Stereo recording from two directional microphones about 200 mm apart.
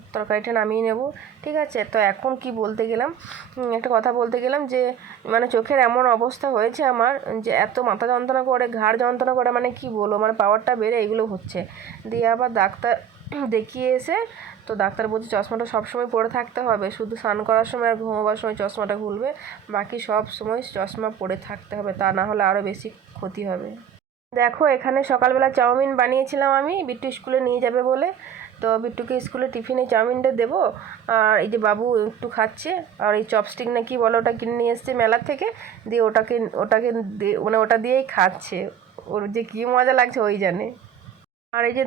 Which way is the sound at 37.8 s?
50° right (ahead or behind).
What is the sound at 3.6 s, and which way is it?
A woman's voice, 10° right (ahead or behind).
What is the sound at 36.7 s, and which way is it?
Speech, 50° right (ahead or behind).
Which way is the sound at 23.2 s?
20° right (ahead or behind).